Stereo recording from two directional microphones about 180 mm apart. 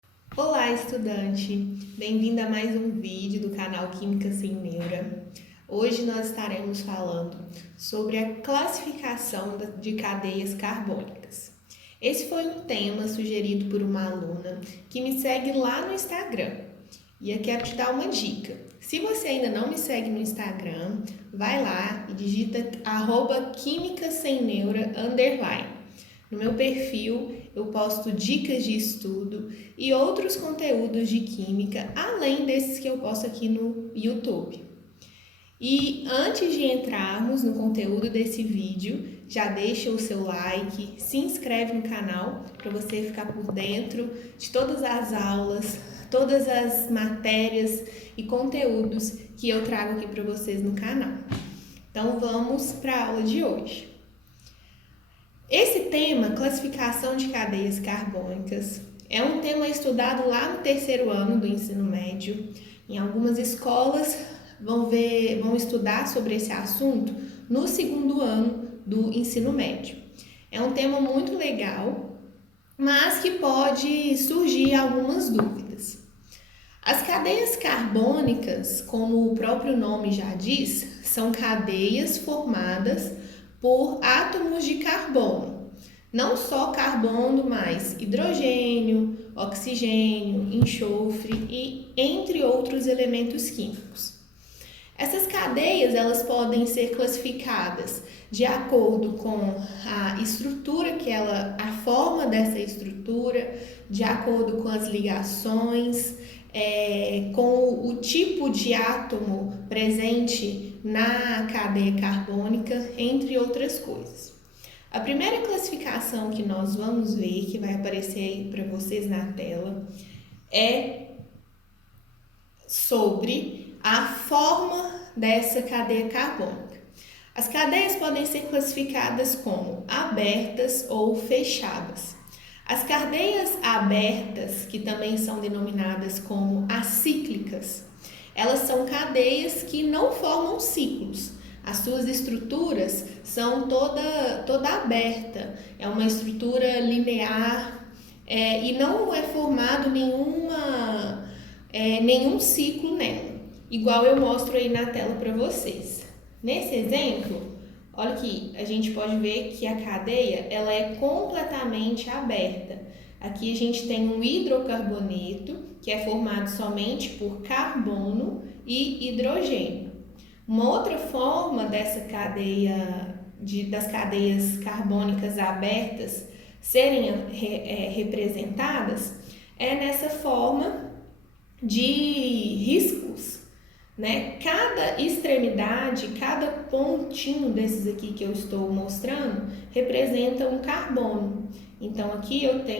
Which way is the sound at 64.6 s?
40° left (ahead or behind).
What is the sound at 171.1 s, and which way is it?
A woman's voice, 40° left (ahead or behind).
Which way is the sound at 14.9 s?
40° left (ahead or behind).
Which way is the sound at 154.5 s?
45° left (ahead or behind).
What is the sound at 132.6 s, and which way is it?
A woman's voice, 45° left (ahead or behind).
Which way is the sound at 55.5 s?
45° left (ahead or behind).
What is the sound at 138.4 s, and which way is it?
A woman's voice, 45° left (ahead or behind).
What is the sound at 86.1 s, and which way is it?
A woman's voice, 40° left (ahead or behind).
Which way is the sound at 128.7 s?
50° left (ahead or behind).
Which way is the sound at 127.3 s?
45° left (ahead or behind).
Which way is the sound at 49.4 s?
45° left (ahead or behind).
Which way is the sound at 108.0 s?
45° left (ahead or behind).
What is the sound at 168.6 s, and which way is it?
A woman's voice, 45° left (ahead or behind).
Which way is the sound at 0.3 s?
45° left (ahead or behind).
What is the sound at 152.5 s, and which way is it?
A woman's voice, 50° left (ahead or behind).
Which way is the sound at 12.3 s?
45° left (ahead or behind).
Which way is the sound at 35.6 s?
40° left (ahead or behind).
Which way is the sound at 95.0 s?
45° left (ahead or behind).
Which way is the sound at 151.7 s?
45° left (ahead or behind).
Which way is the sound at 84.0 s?
40° left (ahead or behind).